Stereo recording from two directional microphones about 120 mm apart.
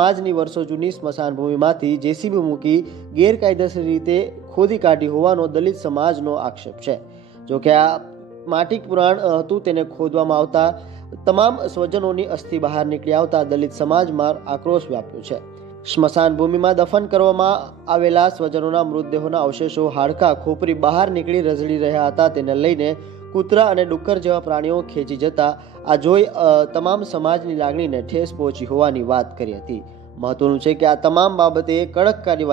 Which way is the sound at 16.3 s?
50° right (ahead or behind).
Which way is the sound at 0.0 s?
45° right (ahead or behind).